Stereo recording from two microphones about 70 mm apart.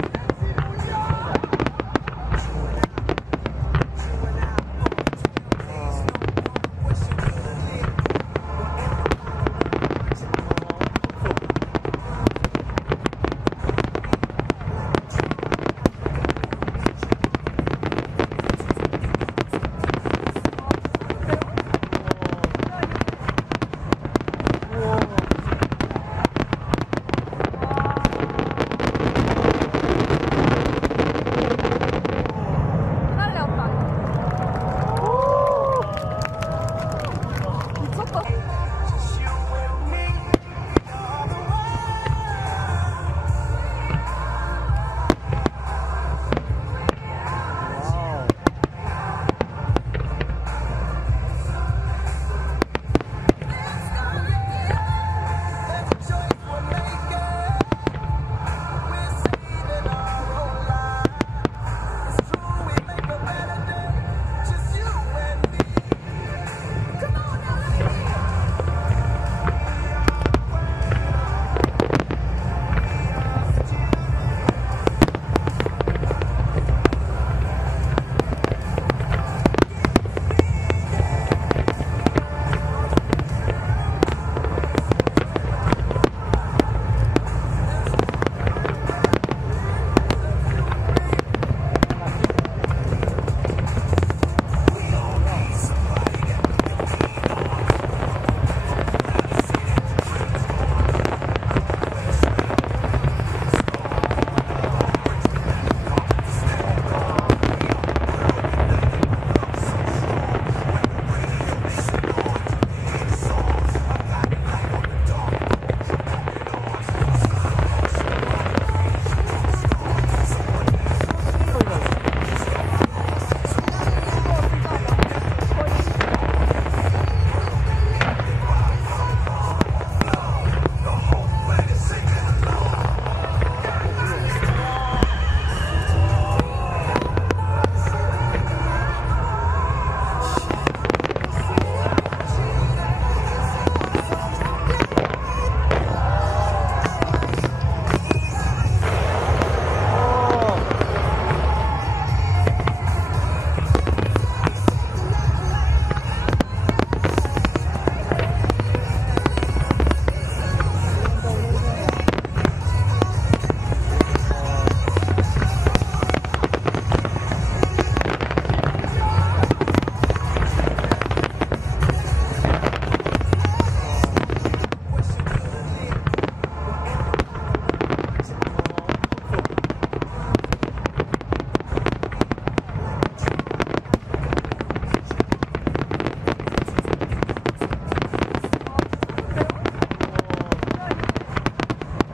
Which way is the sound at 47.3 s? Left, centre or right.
Right.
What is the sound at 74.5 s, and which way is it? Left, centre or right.
Fireworks, centre.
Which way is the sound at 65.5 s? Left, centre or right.
Centre.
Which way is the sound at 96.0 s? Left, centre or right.
Centre.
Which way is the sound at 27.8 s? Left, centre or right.
Centre.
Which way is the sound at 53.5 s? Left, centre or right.
Right.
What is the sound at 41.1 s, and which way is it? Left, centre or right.
Music, right.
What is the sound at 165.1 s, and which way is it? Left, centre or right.
Fireworks, centre.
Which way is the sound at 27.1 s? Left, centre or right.
Centre.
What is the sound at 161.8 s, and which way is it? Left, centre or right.
Fireworks, centre.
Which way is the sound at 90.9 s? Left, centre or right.
Centre.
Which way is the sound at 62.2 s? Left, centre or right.
Centre.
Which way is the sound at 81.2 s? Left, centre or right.
Centre.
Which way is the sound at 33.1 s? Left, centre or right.
Left.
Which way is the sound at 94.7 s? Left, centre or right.
Centre.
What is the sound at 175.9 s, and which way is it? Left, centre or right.
Fireworks, centre.